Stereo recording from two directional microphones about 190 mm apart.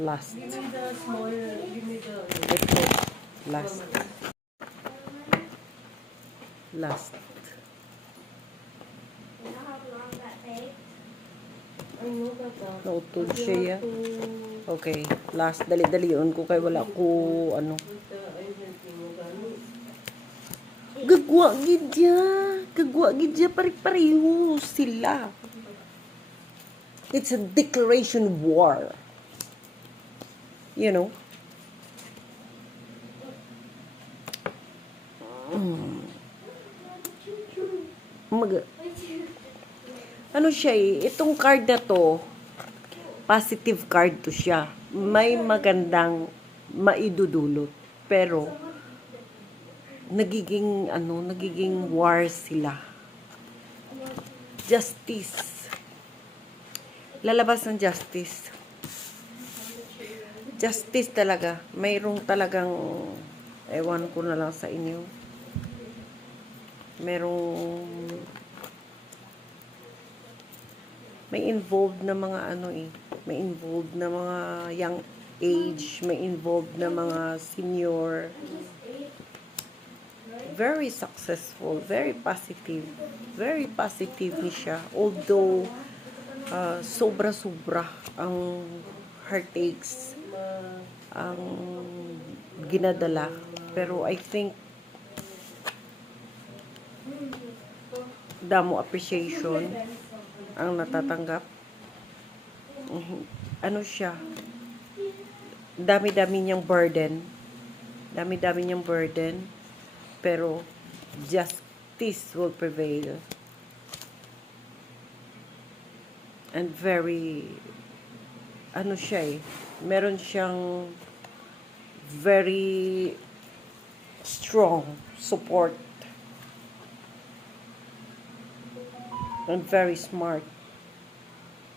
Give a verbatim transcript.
Last. Give me the small, give me the... Last. Last. You know how long that takes? I know that. Nautod siya. Okay. Last. Dali-dali yun ko kay wala ko ano. Gagwa gidya. Gagwa gidya. Pari-pareho sila. It's a declaration of war. You know. Mm. Mag ano siya eh, itong card na to, positive card to siya. May magandang maidudulot. Pero, nagiging, ano, nagiging war sila. Justice. Lalabas ng justice. Justice talaga. Mayroong talagang, ewan ko na lang sa inyo. Mayroong, may involved na mga ano eh. May involved na mga young age. May involved na mga senior. Very successful. Very positive. Very positive ni siya. Although, uh, sobra-sobra ang heartaches ang ginadala, pero I think damo appreciation ang natatanggap. Ano siya, dami-dami niyang burden, dami-dami niyang burden, pero justice will prevail, and very ano siya eh, meron siyang very strong support and very smart.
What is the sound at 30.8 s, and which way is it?
A woman's voice, 10° right (ahead or behind).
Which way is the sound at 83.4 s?
5° right (ahead or behind).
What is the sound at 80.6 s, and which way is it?
Speech, 5° right (ahead or behind).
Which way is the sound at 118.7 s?
5° right (ahead or behind).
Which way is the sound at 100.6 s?
Centre (ahead or behind).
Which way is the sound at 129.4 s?
5° right (ahead or behind).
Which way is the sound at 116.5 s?
5° right (ahead or behind).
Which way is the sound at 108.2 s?
5° right (ahead or behind).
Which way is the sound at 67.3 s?
5° left (ahead or behind).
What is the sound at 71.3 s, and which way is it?
Speech, 5° right (ahead or behind).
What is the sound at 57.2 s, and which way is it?
Speech, centre (ahead or behind).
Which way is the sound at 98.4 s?
Centre (ahead or behind).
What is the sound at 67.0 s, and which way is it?
Speech, 5° right (ahead or behind).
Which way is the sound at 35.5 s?
15° right (ahead or behind).